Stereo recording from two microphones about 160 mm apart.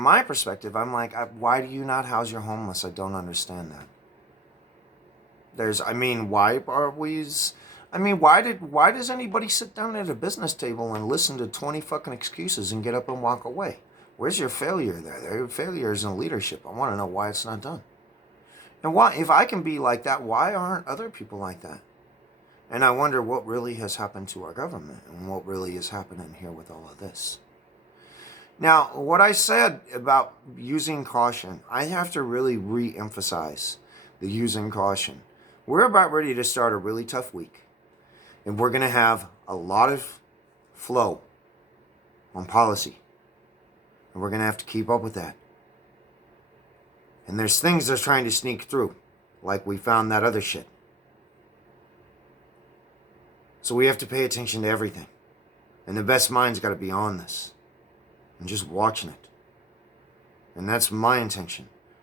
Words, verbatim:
my perspective, I'm like, I, why do you not house your homeless? I don't understand that. There's, I mean, why are we, I mean, why did, why does anybody sit down at a business table and listen to twenty fucking excuses and get up and walk away? Where's your failure there? Their failure is in leadership. I want to know why it's not done. And why, if I can be like that, why aren't other people like that? And I wonder what really has happened to our government and what really is happening here with all of this. Now, what I said about using caution, I have to really re-emphasize the using caution. We're about ready to start a really tough week. And we're going to have a lot of flow on policy. And we're going to have to keep up with that. And there's things they're trying to sneak through, like we found that other shit. So we have to pay attention to everything. And the best mind's got to be on this. And just watching it. And that's my intention.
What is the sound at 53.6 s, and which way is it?
Speech, 20° left (ahead or behind).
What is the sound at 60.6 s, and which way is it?
Speech, 20° left (ahead or behind).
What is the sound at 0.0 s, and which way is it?
Speech, 20° left (ahead or behind).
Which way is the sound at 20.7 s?
20° left (ahead or behind).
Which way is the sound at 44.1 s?
20° left (ahead or behind).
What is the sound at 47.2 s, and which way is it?
Speech, 20° left (ahead or behind).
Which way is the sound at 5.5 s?
20° left (ahead or behind).